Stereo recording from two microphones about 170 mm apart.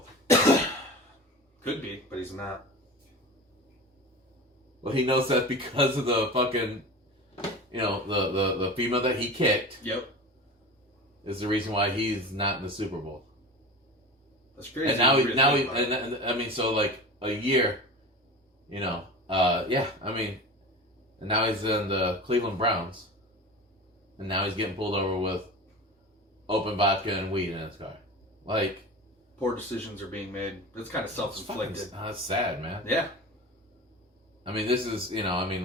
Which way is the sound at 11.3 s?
30° right (ahead or behind).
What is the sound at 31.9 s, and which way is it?
Speech, 30° right (ahead or behind).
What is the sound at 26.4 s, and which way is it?
Speech, 30° right (ahead or behind).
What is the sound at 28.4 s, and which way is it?
Speech, 30° right (ahead or behind).